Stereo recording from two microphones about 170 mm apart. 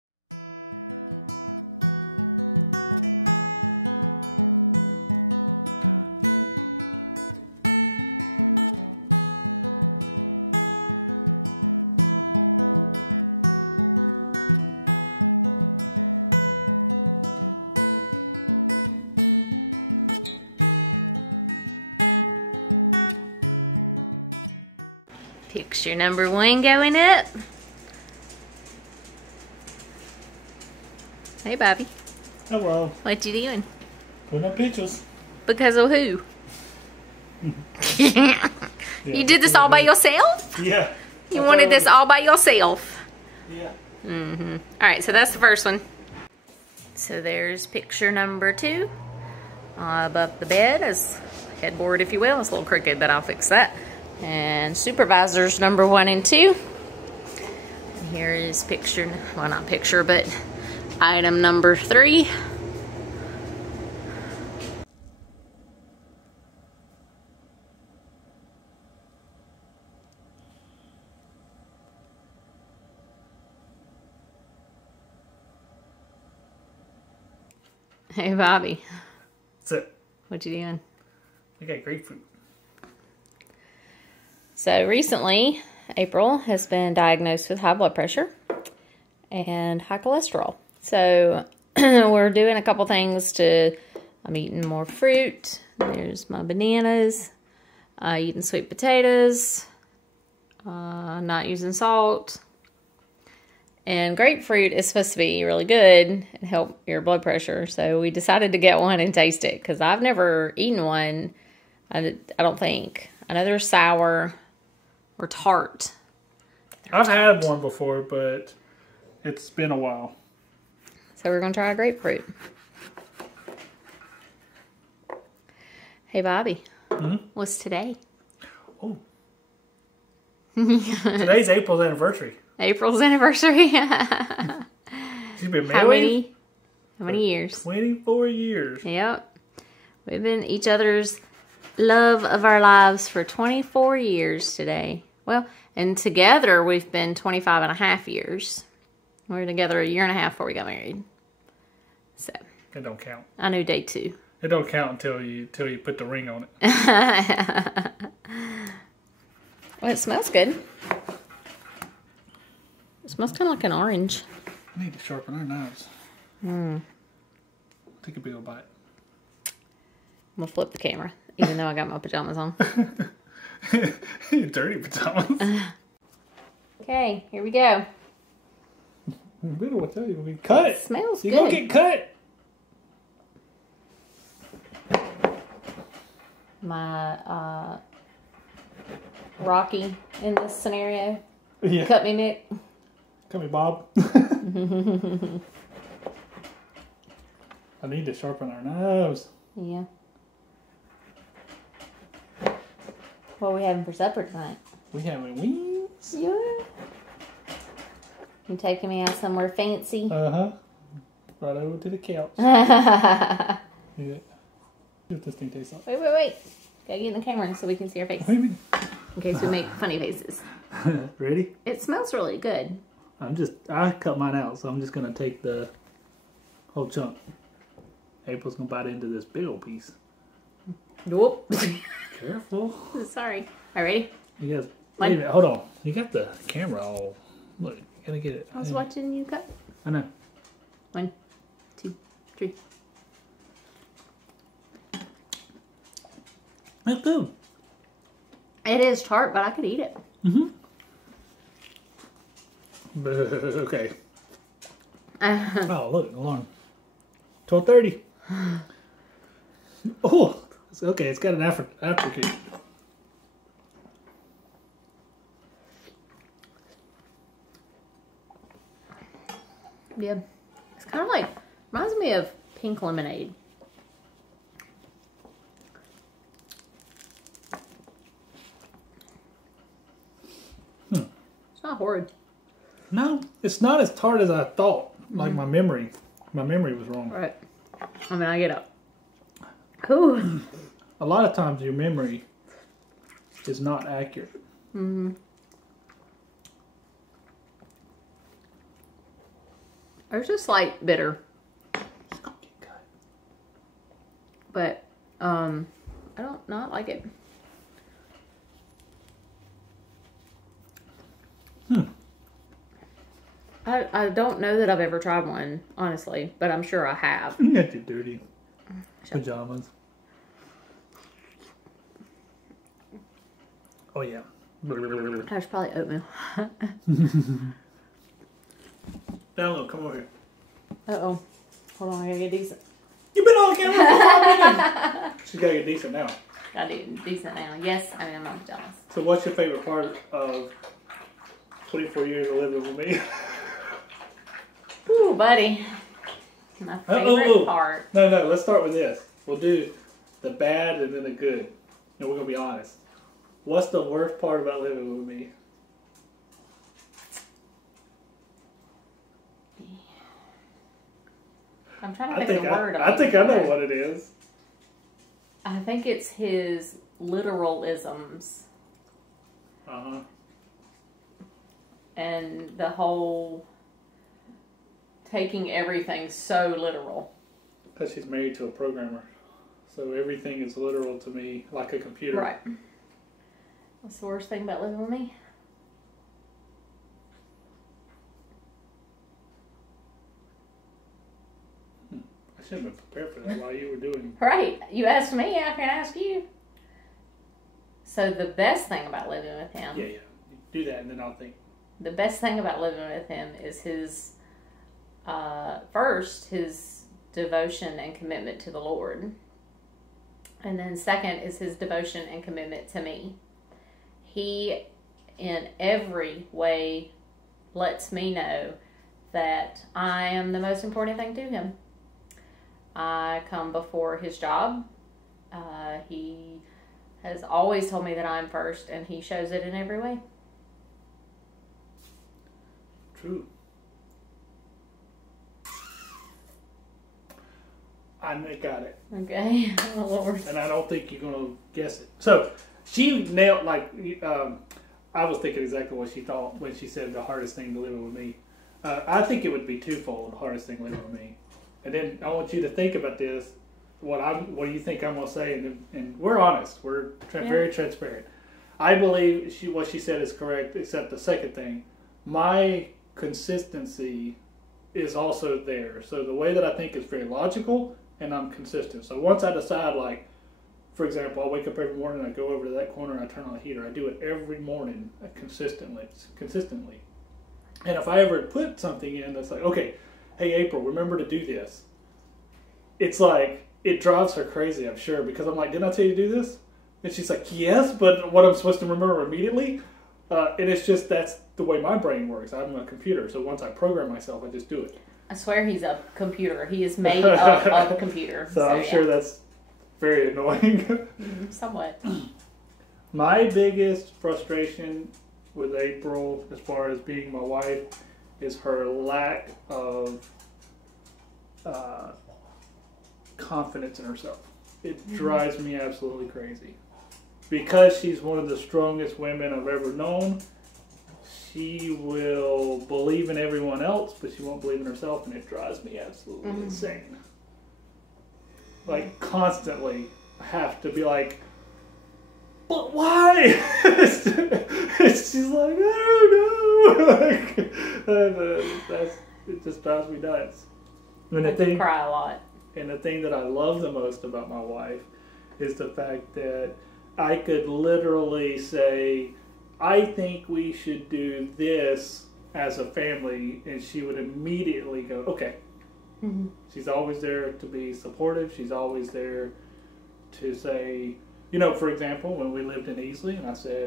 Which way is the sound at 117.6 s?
20° left (ahead or behind).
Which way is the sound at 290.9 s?
30° right (ahead or behind).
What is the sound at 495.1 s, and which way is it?
Speech, 5° right (ahead or behind).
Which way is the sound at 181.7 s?
40° right (ahead or behind).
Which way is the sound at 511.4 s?
20° right (ahead or behind).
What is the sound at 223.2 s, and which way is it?
Speech, 20° right (ahead or behind).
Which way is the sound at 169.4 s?
5° left (ahead or behind).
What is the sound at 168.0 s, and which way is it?
Speech, 25° left (ahead or behind).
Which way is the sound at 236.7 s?
30° right (ahead or behind).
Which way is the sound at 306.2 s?
Centre (ahead or behind).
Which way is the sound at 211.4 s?
40° right (ahead or behind).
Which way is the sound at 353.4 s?
20° right (ahead or behind).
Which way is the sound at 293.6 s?
25° right (ahead or behind).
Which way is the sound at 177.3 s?
45° left (ahead or behind).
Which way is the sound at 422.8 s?
Centre (ahead or behind).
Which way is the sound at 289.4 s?
20° right (ahead or behind).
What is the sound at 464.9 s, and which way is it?
Speech, 20° right (ahead or behind).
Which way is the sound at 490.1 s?
20° right (ahead or behind).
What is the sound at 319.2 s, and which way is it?
Gargling, 25° right (ahead or behind).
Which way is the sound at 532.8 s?
20° right (ahead or behind).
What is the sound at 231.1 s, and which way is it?
A woman's voice, centre (ahead or behind).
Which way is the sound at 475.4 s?
20° right (ahead or behind).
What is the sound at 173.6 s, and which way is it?
Speech, 25° left (ahead or behind).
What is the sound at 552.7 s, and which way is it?
Speech, 20° right (ahead or behind).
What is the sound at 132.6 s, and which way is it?
A woman's voice, centre (ahead or behind).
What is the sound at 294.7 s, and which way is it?
Speech, 5° right (ahead or behind).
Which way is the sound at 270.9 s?
Centre (ahead or behind).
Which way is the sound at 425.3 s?
Centre (ahead or behind).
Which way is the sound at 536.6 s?
25° right (ahead or behind).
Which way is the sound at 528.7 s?
25° right (ahead or behind).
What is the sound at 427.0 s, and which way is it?
Speech, centre (ahead or behind).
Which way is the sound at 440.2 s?
25° right (ahead or behind).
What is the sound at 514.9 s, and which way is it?
Speech, 20° right (ahead or behind).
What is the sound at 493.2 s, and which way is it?
Speech, 20° right (ahead or behind).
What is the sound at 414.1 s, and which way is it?
A woman's voice, 5° right (ahead or behind).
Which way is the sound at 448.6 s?
15° right (ahead or behind).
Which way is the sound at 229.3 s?
20° right (ahead or behind).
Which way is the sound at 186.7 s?
40° left (ahead or behind).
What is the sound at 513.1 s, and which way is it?
Speech, 15° right (ahead or behind).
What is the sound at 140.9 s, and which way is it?
Speech, 5° left (ahead or behind).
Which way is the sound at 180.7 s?
10° left (ahead or behind).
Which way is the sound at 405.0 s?
5° right (ahead or behind).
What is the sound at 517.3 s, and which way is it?
Speech, 25° right (ahead or behind).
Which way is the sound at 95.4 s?
20° left (ahead or behind).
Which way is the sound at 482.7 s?
20° right (ahead or behind).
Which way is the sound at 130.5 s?
5° left (ahead or behind).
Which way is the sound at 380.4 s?
10° right (ahead or behind).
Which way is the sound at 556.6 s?
25° right (ahead or behind).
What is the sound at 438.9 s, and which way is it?
Speech, 10° right (ahead or behind).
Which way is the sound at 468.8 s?
20° right (ahead or behind).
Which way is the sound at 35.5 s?
5° left (ahead or behind).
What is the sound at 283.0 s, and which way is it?
Speech, 5° right (ahead or behind).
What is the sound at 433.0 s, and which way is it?
A man's voice, 25° right (ahead or behind).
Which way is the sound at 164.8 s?
30° left (ahead or behind).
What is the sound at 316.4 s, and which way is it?
Speech, 20° left (ahead or behind).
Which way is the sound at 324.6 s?
20° right (ahead or behind).